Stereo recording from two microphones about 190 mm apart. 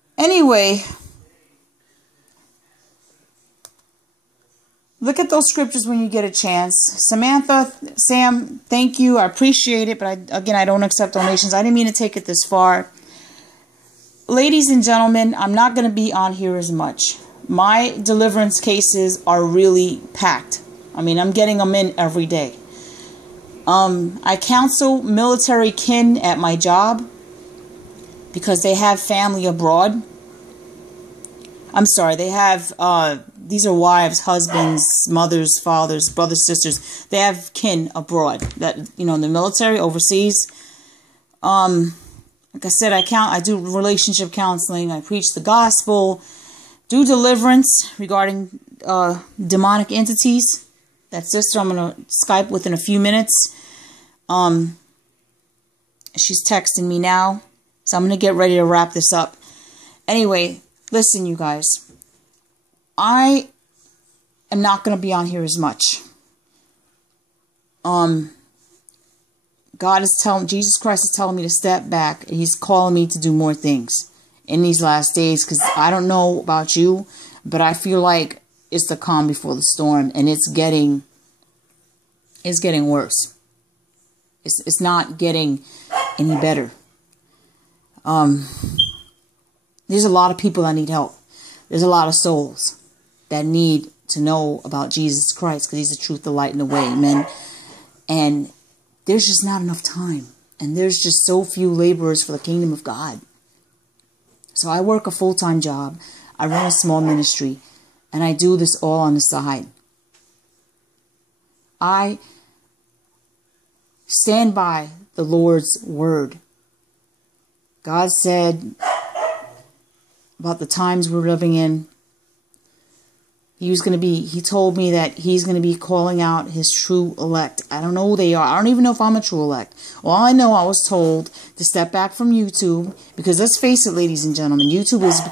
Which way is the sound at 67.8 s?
15° left (ahead or behind).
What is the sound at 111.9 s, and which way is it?
Speech, 20° left (ahead or behind).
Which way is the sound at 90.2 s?
20° left (ahead or behind).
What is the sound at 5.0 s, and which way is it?
Speech, 20° left (ahead or behind).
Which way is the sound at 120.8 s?
20° left (ahead or behind).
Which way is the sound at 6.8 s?
40° left (ahead or behind).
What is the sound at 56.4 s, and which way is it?
Speech, 5° left (ahead or behind).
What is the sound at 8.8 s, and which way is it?
Speech, 40° left (ahead or behind).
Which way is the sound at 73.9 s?
20° left (ahead or behind).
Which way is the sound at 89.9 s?
20° left (ahead or behind).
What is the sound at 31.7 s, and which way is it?
Speech, 10° left (ahead or behind).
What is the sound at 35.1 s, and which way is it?
Speech, 15° left (ahead or behind).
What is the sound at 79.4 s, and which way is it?
A woman's voice, 25° left (ahead or behind).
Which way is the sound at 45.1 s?
10° left (ahead or behind).